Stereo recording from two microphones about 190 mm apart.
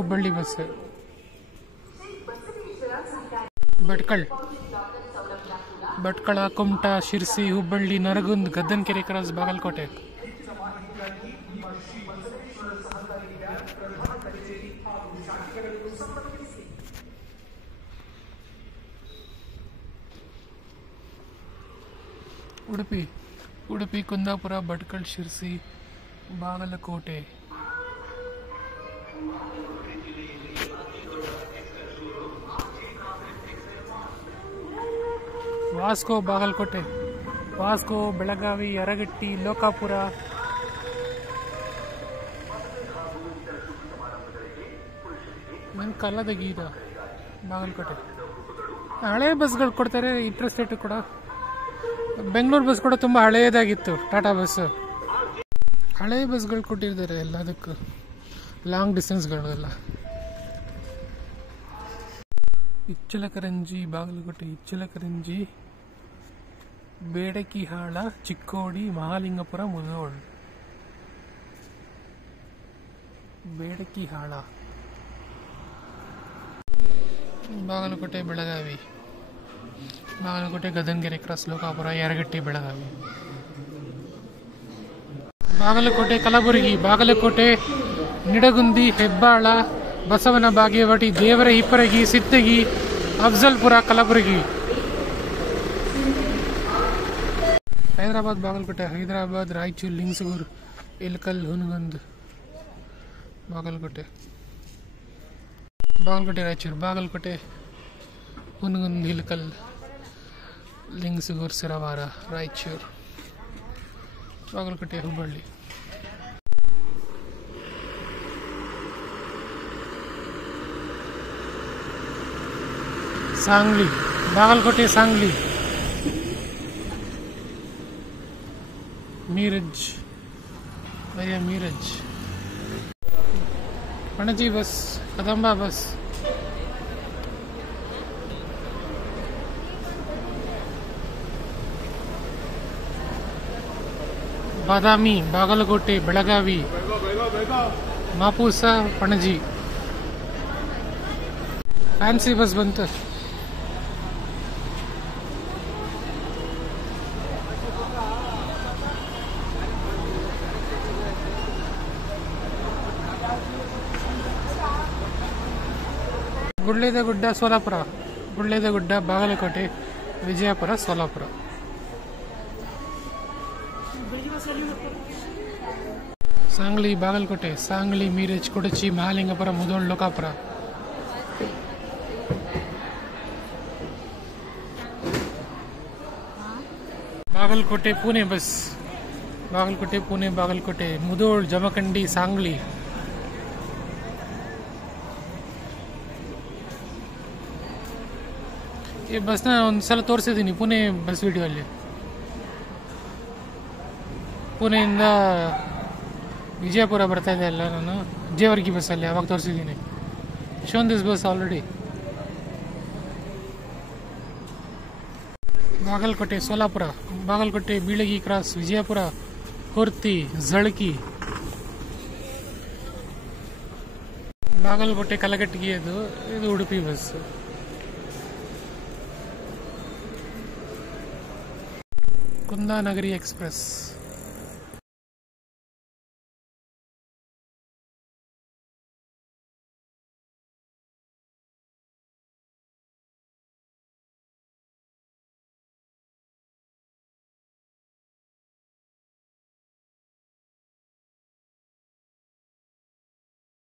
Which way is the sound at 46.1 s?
20° left (ahead or behind).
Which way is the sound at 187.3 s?
5° right (ahead or behind).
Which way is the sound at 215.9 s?
Centre (ahead or behind).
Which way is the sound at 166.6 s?
10° left (ahead or behind).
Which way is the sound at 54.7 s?
35° left (ahead or behind).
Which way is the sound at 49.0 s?
10° left (ahead or behind).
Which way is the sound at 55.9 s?
15° left (ahead or behind).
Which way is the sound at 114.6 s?
5° left (ahead or behind).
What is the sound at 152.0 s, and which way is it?
Speech, 15° left (ahead or behind).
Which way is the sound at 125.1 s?
45° right (ahead or behind).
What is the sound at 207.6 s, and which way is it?
Speech, centre (ahead or behind).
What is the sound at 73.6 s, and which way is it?
Speech, 15° right (ahead or behind).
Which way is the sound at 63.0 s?
10° right (ahead or behind).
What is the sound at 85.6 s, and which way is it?
A man's voice, centre (ahead or behind).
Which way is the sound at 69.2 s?
10° right (ahead or behind).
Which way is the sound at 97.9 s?
5° left (ahead or behind).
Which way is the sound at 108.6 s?
15° left (ahead or behind).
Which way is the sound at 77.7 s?
Centre (ahead or behind).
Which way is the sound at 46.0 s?
20° left (ahead or behind).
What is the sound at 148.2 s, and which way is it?
Speech, 5° right (ahead or behind).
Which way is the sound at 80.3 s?
5° right (ahead or behind).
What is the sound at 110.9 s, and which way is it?
Speech, 5° left (ahead or behind).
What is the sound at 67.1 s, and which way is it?
Speech, 10° right (ahead or behind).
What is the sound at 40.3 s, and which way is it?
Music, 40° right (ahead or behind).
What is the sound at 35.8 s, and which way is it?
A man's voice, 5° left (ahead or behind).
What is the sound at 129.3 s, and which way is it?
Speech, 10° right (ahead or behind).